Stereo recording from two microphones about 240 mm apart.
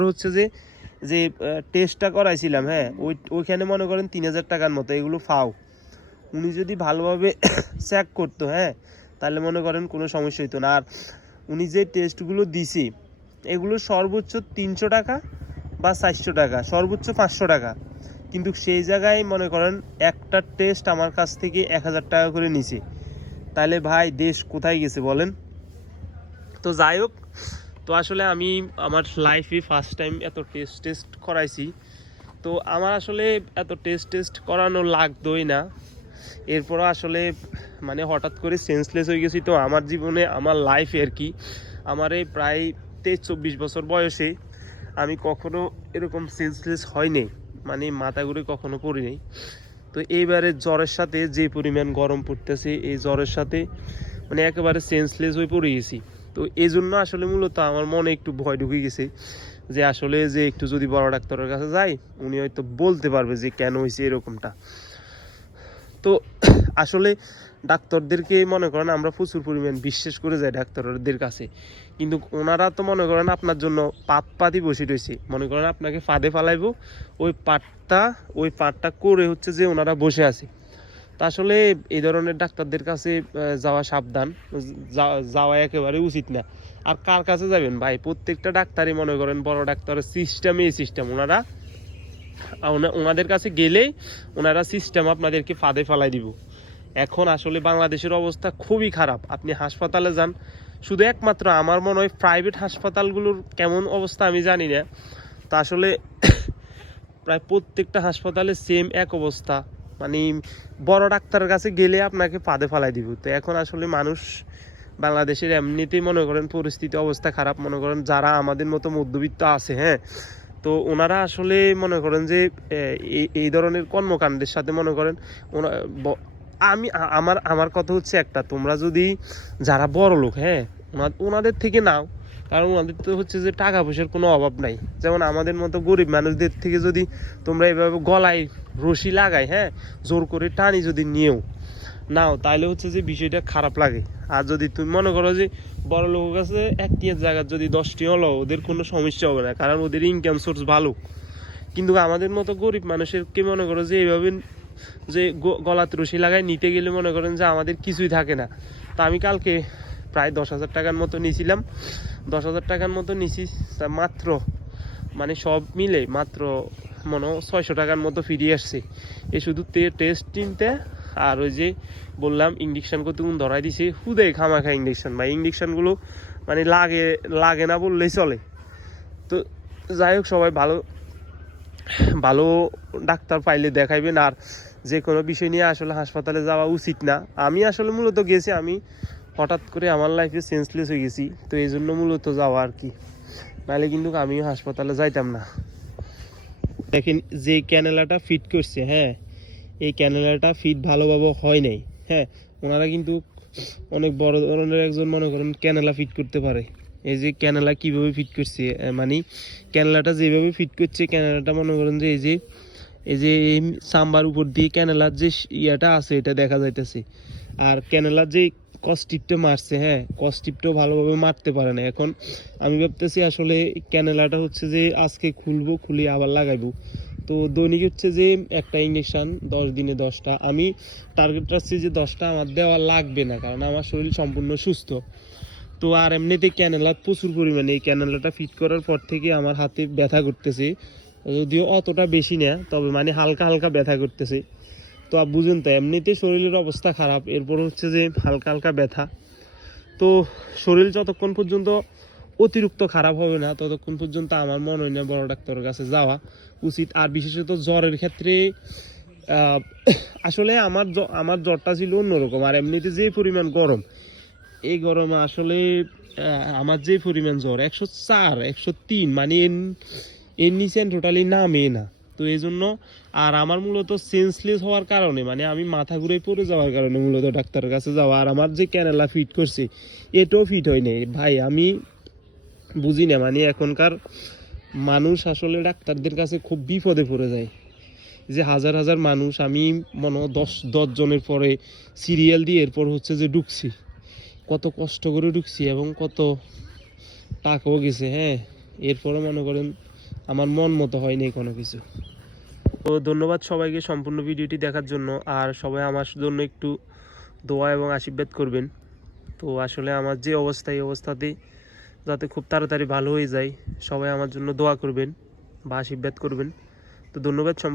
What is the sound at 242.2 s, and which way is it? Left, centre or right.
Speech, centre.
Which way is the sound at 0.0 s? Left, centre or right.
Centre.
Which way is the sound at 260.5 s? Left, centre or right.
Centre.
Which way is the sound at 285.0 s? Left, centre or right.
Centre.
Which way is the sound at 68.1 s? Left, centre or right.
Centre.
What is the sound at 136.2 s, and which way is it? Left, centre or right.
Speech, centre.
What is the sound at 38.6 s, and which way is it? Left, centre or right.
Speech, centre.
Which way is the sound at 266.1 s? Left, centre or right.
Centre.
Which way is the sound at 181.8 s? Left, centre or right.
Right.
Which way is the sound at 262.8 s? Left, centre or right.
Centre.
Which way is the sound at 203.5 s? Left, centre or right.
Centre.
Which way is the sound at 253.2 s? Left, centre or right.
Right.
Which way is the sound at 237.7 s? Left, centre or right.
Centre.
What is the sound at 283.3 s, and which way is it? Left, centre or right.
Speech, centre.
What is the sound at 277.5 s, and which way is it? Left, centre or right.
Speech, centre.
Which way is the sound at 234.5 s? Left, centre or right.
Centre.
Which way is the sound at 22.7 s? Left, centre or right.
Centre.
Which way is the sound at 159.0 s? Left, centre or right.
Right.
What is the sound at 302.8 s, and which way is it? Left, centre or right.
Speech, centre.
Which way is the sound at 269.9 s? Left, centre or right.
Centre.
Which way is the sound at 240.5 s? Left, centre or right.
Centre.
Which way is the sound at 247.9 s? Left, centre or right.
Centre.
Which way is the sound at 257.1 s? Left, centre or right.
Centre.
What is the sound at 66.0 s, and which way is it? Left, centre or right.
Speech, centre.